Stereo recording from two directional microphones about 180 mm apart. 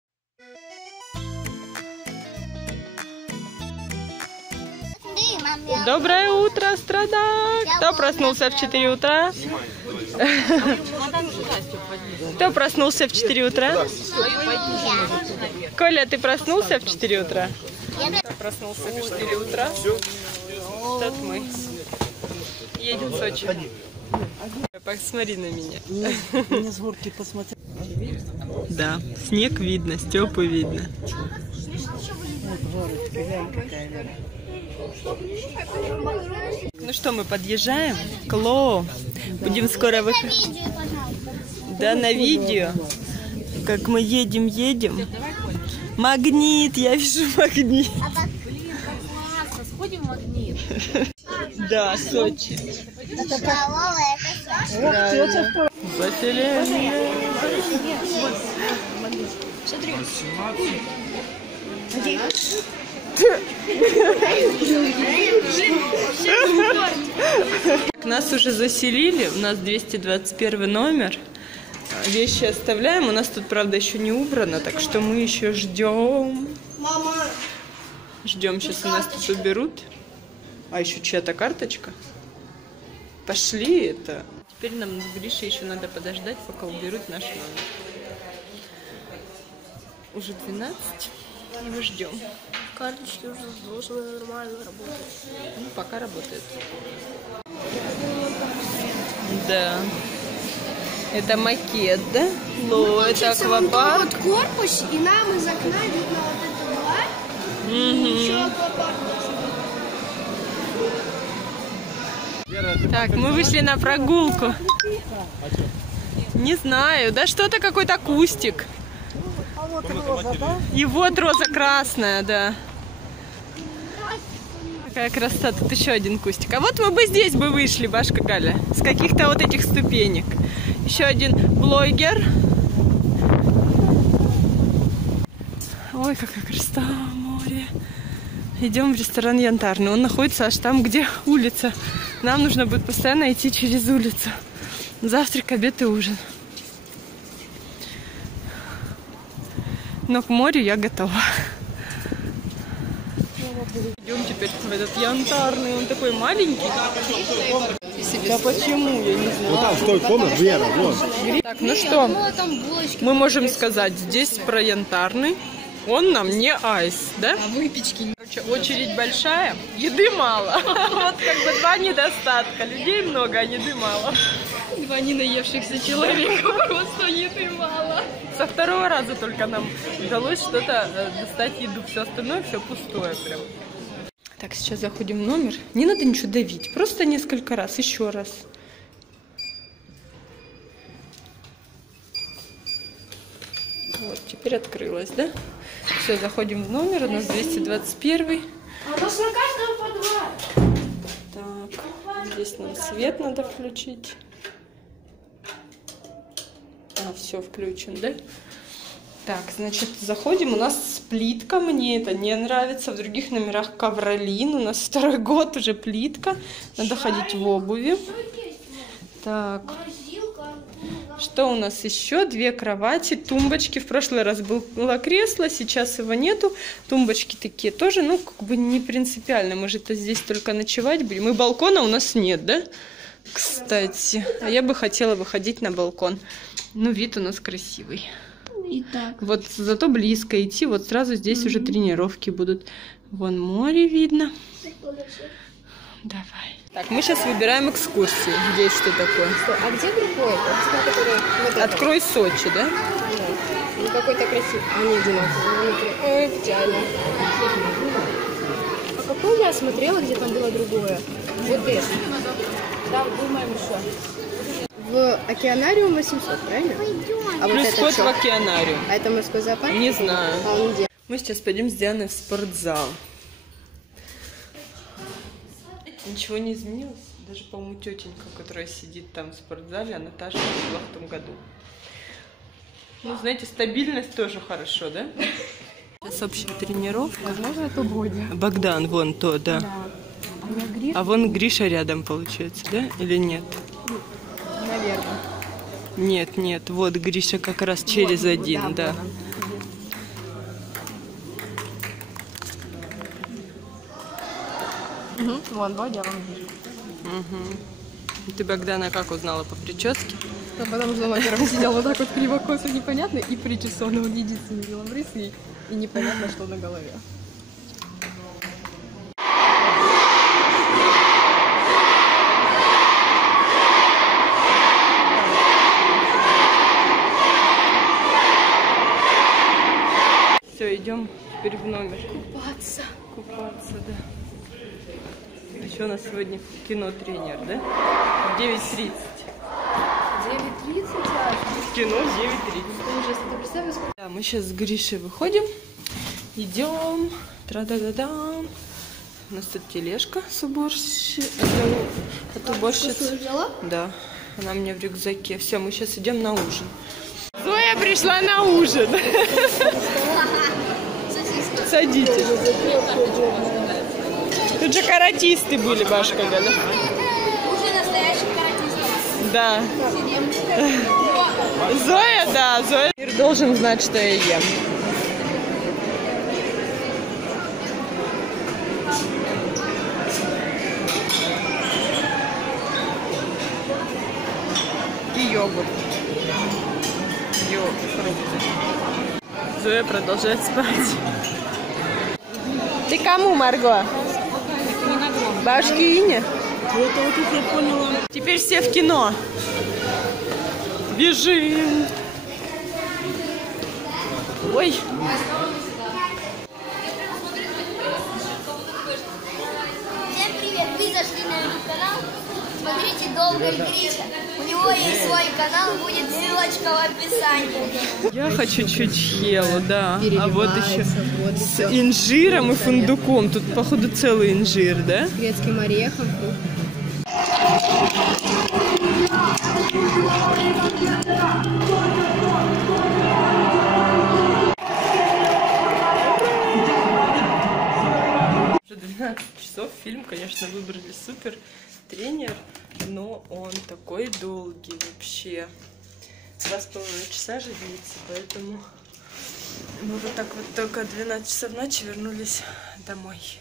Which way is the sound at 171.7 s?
10° left (ahead or behind).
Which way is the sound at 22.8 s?
5° left (ahead or behind).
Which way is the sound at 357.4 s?
5° right (ahead or behind).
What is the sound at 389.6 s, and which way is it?
Speech, centre (ahead or behind).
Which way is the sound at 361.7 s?
20° right (ahead or behind).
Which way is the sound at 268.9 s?
55° right (ahead or behind).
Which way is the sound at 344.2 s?
15° left (ahead or behind).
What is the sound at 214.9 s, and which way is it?
Speech, centre (ahead or behind).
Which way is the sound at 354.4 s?
10° left (ahead or behind).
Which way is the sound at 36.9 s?
5° right (ahead or behind).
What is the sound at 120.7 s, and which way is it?
Speech, 10° left (ahead or behind).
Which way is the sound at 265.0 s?
55° right (ahead or behind).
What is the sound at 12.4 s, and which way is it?
Speech, 5° left (ahead or behind).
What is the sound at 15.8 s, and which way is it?
Speech, 5° left (ahead or behind).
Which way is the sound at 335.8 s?
10° left (ahead or behind).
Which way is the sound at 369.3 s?
5° left (ahead or behind).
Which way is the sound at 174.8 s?
40° left (ahead or behind).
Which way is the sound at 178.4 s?
10° left (ahead or behind).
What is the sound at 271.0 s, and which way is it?
Speech, 10° left (ahead or behind).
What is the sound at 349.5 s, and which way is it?
A woman's voice, 5° left (ahead or behind).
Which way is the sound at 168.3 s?
5° left (ahead or behind).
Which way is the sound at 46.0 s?
10° right (ahead or behind).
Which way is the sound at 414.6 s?
25° left (ahead or behind).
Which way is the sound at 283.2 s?
Centre (ahead or behind).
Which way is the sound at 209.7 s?
20° left (ahead or behind).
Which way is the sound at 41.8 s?
Centre (ahead or behind).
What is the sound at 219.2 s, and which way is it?
Speech, 5° left (ahead or behind).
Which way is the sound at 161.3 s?
15° left (ahead or behind).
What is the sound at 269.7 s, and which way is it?
Speech, 5° right (ahead or behind).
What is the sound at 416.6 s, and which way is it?
A woman's voice, 25° left (ahead or behind).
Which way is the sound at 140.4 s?
15° left (ahead or behind).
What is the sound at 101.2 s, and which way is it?
Speech, 5° left (ahead or behind).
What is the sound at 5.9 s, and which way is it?
Speech, 5° left (ahead or behind).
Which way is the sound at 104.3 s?
50° left (ahead or behind).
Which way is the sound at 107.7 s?
5° right (ahead or behind).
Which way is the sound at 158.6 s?
15° left (ahead or behind).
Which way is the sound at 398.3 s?
10° left (ahead or behind).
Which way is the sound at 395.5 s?
10° left (ahead or behind).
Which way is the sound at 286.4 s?
Centre (ahead or behind).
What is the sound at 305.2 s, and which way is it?
Speech, 5° right (ahead or behind).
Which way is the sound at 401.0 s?
Centre (ahead or behind).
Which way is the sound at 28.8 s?
5° left (ahead or behind).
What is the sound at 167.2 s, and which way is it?
Speech, 10° left (ahead or behind).